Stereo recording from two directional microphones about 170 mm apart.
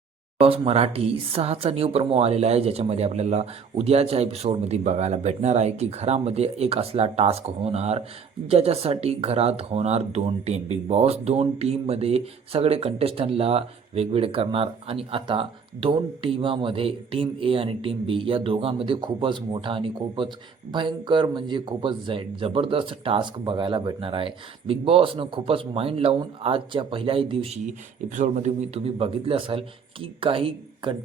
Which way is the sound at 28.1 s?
50° right (ahead or behind).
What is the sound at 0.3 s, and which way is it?
Speech, 35° right (ahead or behind).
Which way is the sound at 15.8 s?
35° right (ahead or behind).